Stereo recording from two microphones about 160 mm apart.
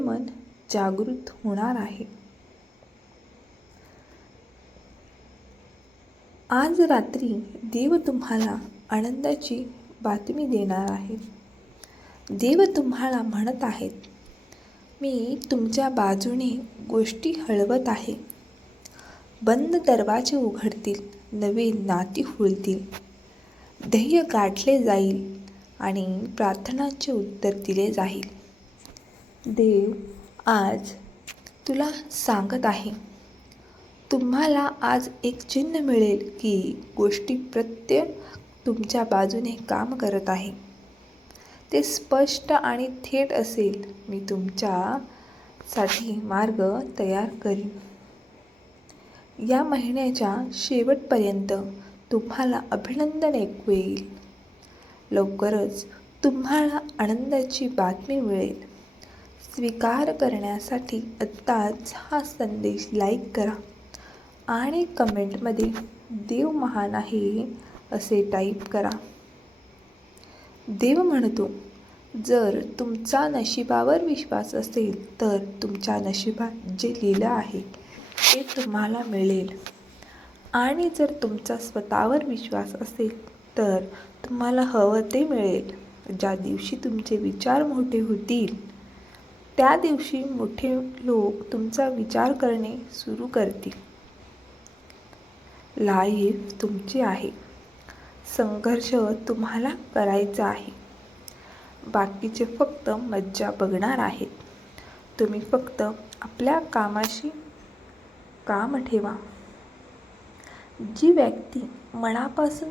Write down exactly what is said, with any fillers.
मन जागृत होणार आहे. आज रात्री देव तुम्हाला आनंदाची बातमी देणार आहे. देव तुम्हाला म्हणत आहेत, मी तुमच्या बाजूने गोष्टी हलवत आहे. बंद दरवाजे उघडतील, नवे नाती फुलतील, ध्येय गाठले जाईल आणि प्रार्थनांचे उत्तर दिले जाईल. देव आज तुला सांगत आहे, तुम्हाला आज एक चिन्ह मिळेल की गोष्टी प्रत्येक तुमच्या बाजूने काम करत आहे. ते स्पष्ट आणि थेट असेल. मी तुमच्यासाठी मार्ग तयार करीन. या महिन्याच्या शेवटपर्यंत तुम्हाला अभिनंदन ऐकू येईल. लवकरच तुम्हाला आनंदाची बातमी मिळेल. स्वीकार करण्यासाठी आत्ताच हा संदेश लाईक करा आणि कमेंटमध्ये देव महान आहे असे टाईप करा. देव म्हणतो, जर तुमचा नशिबावर विश्वास असेल तर तुमच्या नशिबात जे लिहिलं आहे ते तुम्हाला मिळेल. आणि जर तुमचा स्वतःवर विश्वास असेल तर तुम्हाला हवं ते मिळेल. ज्या दिवशी तुमचे विचार मोठे होतील त्या दिवशी मोठे लोक तुमचा विचार करणे सुरू करतील. लाईफ तुमची आहे. संघर्ष तुम्हाला करायचा आहे. बाकीचे फक्त मज्जा बघणार आहेत. तुम्ही फक्त आपल्या कामाशी काम ठेवा. जी व्यक्ती मनापासून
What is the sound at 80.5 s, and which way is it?
A woman's voice, 10° right (ahead or behind).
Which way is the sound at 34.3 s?
Centre (ahead or behind).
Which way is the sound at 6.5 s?
10° right (ahead or behind).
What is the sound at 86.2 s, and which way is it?
A woman's voice, 15° right (ahead or behind).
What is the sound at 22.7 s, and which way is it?
A woman's voice, centre (ahead or behind).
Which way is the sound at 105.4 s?
5° left (ahead or behind).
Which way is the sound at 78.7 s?
20° right (ahead or behind).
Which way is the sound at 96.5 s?
5° left (ahead or behind).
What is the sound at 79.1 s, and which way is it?
A woman's voice, 5° right (ahead or behind).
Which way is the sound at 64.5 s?
5° right (ahead or behind).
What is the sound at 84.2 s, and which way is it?
A woman's voice, 5° left (ahead or behind).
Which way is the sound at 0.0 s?
10° right (ahead or behind).